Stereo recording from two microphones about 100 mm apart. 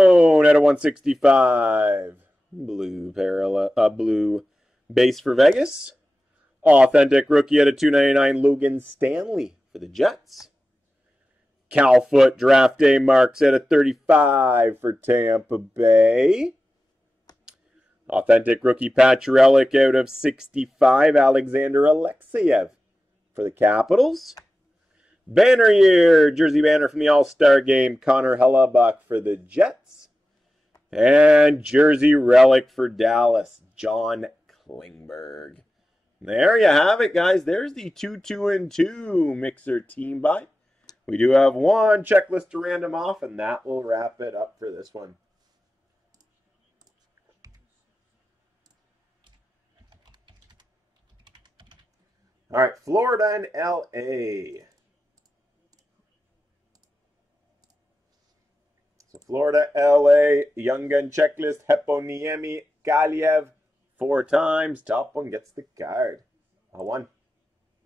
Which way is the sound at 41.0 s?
5° left (ahead or behind).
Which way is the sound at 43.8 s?
35° right (ahead or behind).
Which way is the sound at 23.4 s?
25° right (ahead or behind).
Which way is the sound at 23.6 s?
5° right (ahead or behind).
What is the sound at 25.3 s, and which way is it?
Speech, 5° right (ahead or behind).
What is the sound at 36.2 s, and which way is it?
Speech, 5° right (ahead or behind).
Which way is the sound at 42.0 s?
15° right (ahead or behind).